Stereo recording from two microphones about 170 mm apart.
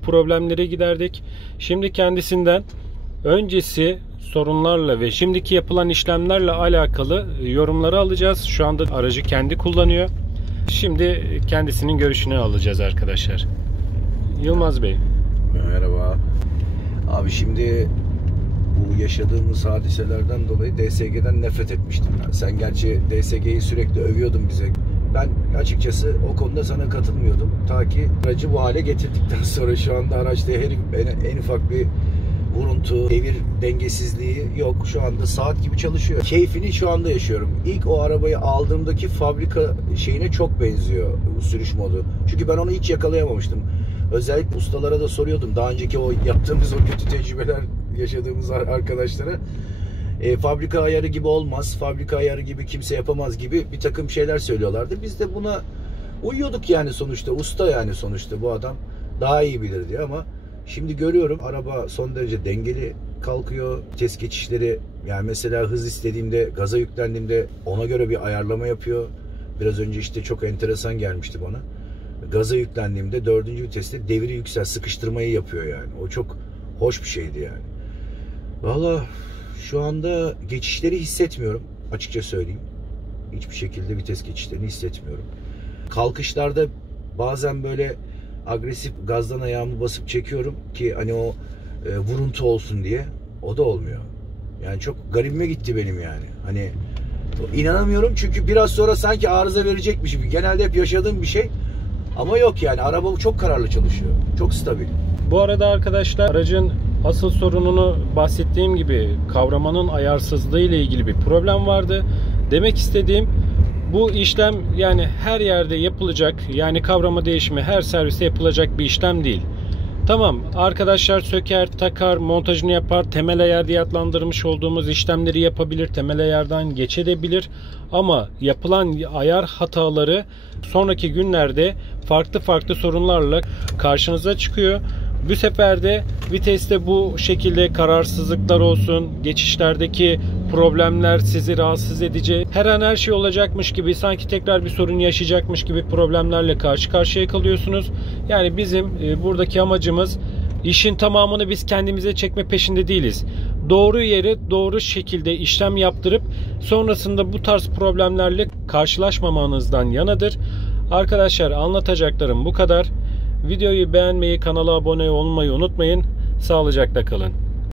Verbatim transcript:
problemleri giderdik. Şimdi kendisinden öncesi sorunlarla ve şimdiki yapılan işlemlerle alakalı yorumları alacağız. Şu anda aracı kendi kullanıyor. Şimdi kendisinin görüşünü alacağız arkadaşlar. Yılmaz Bey. Merhaba. Abi şimdi bu yaşadığımız hadiselerden dolayı D S G'den nefret etmiştim ben. Sen gerçi D S G'yi sürekli övüyordun bize. Ben açıkçası o konuda sana katılmıyordum. Ta ki aracı bu hale getirdikten sonra şu anda araçta her, en, en ufak bir vuruntu, devir dengesizliği yok. Şu anda saat gibi çalışıyor. Keyfini şu anda yaşıyorum. İlk o arabayı aldığımdaki fabrika şeyine çok benziyor bu sürüş modu. Çünkü ben onu hiç yakalayamamıştım. Özellikle ustalara da soruyordum. Daha önceki o yaptığımız o kötü tecrübeler yaşadığımız arkadaşlara. E, fabrika ayarı gibi olmaz, fabrika ayarı gibi kimse yapamaz gibi bir takım şeyler söylüyorlardı. Biz de buna uyuyorduk yani sonuçta. Usta yani sonuçta bu adam daha iyi bilir diye ama şimdi görüyorum araba son derece dengeli kalkıyor. Vites geçişleri, yani mesela hız istediğimde, gaza yüklendiğimde ona göre bir ayarlama yapıyor. Biraz önce işte çok enteresan gelmişti bana. Gaza yüklendiğimde dördüncü viteste deviri yüksel, sıkıştırmayı yapıyor yani. O çok hoş bir şeydi yani. Vallahi şu anda geçişleri hissetmiyorum. Açıkça söyleyeyim. Hiçbir şekilde vites geçişlerini hissetmiyorum. Kalkışlarda bazen böyle agresif gazdan ayağımı basıp çekiyorum ki hani o e, vuruntu olsun diye. O da olmuyor. Yani çok garibime gitti benim yani. Hani inanamıyorum çünkü biraz sonra sanki arıza verecekmiş gibi. Genelde hep yaşadığım bir şey. Ama yok yani. Araba çok kararlı çalışıyor. Çok stabil. Bu arada arkadaşlar aracın asıl sorununu bahsettiğim gibi kavramanın ayarsızlığı ile ilgili bir problem vardı. Demek istediğim bu işlem yani her yerde yapılacak, yani kavrama değişimi her serviste yapılacak bir işlem değil. Tamam, arkadaşlar söker, takar, montajını yapar, temel ayar diye adlandırmış olduğumuz işlemleri yapabilir, temel ayardan geçebilir. Ama yapılan ayar hataları sonraki günlerde farklı farklı sorunlarla karşınıza çıkıyor. Bu sefer de viteste bu şekilde kararsızlıklar olsun, geçişlerdeki problemler sizi rahatsız edici, her an her şey olacakmış gibi, sanki tekrar bir sorun yaşayacakmış gibi problemlerle karşı karşıya kalıyorsunuz. Yani bizim e, buradaki amacımız, işin tamamını biz kendimize çekme peşinde değiliz. Doğru yere doğru şekilde işlem yaptırıp sonrasında bu tarz problemlerle karşılaşmamanızdan yanadır. Arkadaşlar, anlatacaklarım bu kadar. Videoyu beğenmeyi, kanala abone olmayı unutmayın. Sağlıcakla kalın.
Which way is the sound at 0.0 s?
30° right (ahead or behind).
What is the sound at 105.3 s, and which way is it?
Speech, 30° right (ahead or behind).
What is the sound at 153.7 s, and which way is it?
Speech, 35° right (ahead or behind).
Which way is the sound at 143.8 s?
30° right (ahead or behind).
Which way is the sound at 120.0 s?
30° right (ahead or behind).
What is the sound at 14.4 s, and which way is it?
Speech, 20° right (ahead or behind).